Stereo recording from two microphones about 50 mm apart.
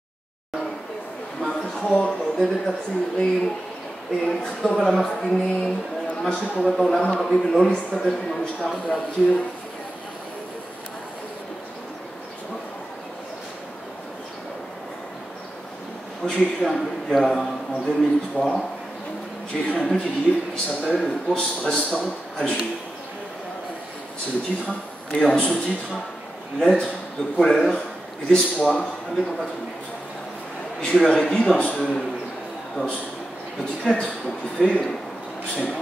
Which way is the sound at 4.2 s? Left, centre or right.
Centre.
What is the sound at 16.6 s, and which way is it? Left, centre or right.
Speech, left.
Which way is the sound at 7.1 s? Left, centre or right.
Centre.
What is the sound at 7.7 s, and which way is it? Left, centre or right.
Speech, centre.